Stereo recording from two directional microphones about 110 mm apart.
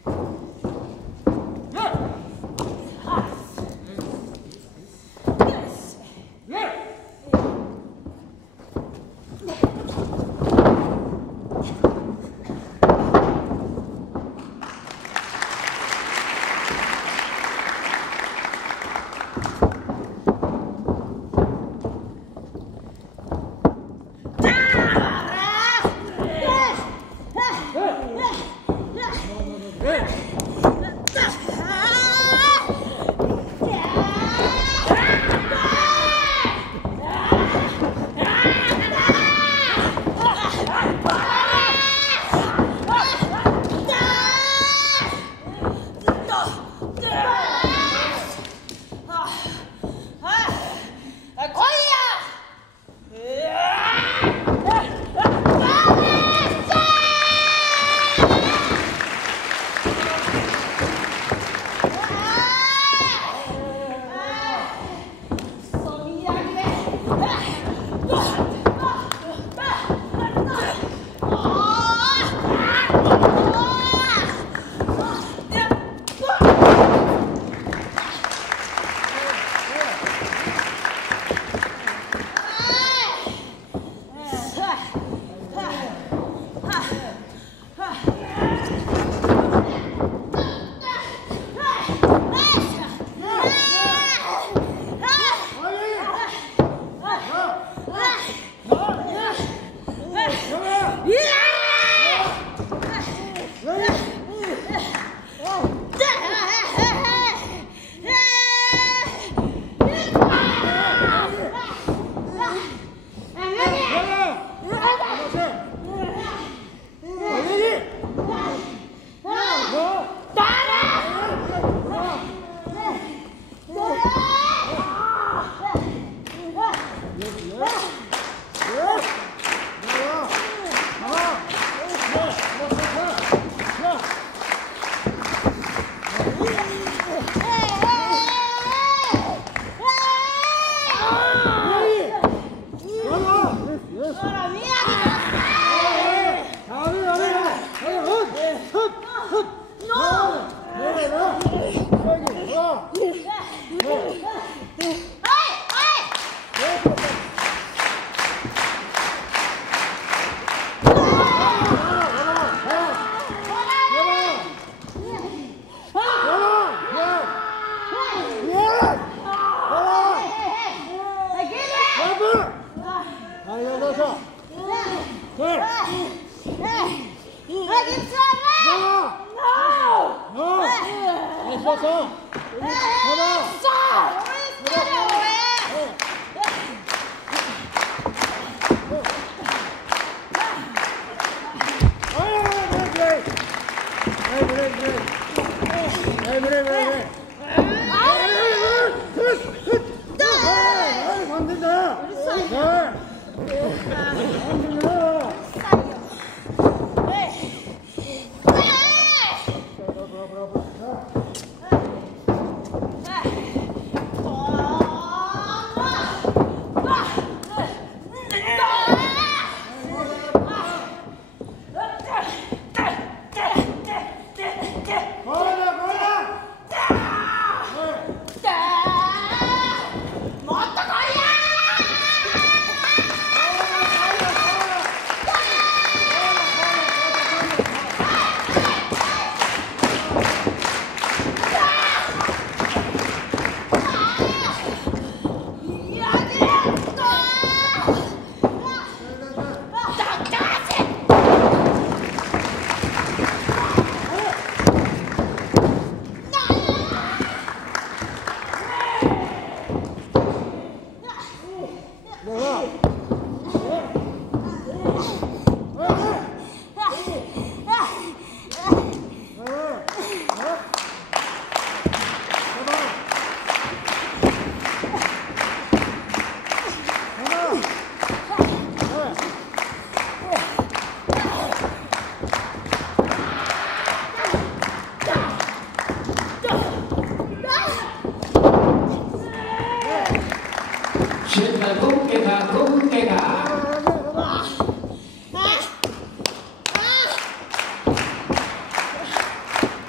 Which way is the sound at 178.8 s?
40° left (ahead or behind).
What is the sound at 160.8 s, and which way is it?
Thump, 25° left (ahead or behind).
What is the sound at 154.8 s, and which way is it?
Clapping, 15° left (ahead or behind).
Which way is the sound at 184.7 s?
10° left (ahead or behind).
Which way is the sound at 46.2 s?
30° left (ahead or behind).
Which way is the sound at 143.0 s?
40° left (ahead or behind).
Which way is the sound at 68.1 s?
15° left (ahead or behind).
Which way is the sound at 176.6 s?
30° left (ahead or behind).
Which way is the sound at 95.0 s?
15° left (ahead or behind).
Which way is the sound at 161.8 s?
40° left (ahead or behind).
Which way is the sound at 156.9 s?
45° left (ahead or behind).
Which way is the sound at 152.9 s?
25° left (ahead or behind).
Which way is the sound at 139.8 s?
20° left (ahead or behind).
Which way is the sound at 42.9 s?
45° left (ahead or behind).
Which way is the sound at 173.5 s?
45° left (ahead or behind).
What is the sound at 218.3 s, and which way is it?
Children playing, 20° left (ahead or behind).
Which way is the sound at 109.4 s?
15° left (ahead or behind).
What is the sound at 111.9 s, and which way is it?
Children playing, 5° left (ahead or behind).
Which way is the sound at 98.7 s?
50° left (ahead or behind).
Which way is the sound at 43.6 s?
35° left (ahead or behind).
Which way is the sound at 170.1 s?
20° left (ahead or behind).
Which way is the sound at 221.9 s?
15° left (ahead or behind).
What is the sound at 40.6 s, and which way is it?
Thump, 20° left (ahead or behind).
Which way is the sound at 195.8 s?
30° left (ahead or behind).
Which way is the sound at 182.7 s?
10° left (ahead or behind).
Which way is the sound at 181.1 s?
45° left (ahead or behind).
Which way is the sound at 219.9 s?
30° left (ahead or behind).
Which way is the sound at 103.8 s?
15° left (ahead or behind).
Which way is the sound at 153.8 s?
45° left (ahead or behind).